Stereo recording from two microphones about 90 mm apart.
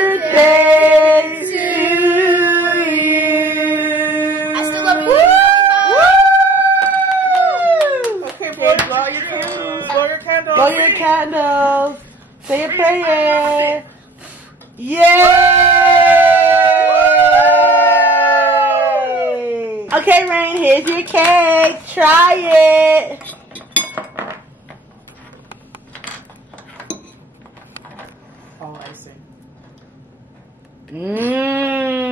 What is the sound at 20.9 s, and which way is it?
Speech, 20° right (ahead or behind).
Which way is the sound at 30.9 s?
20° right (ahead or behind).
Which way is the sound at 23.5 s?
20° right (ahead or behind).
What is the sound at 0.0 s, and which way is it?
Music, 20° right (ahead or behind).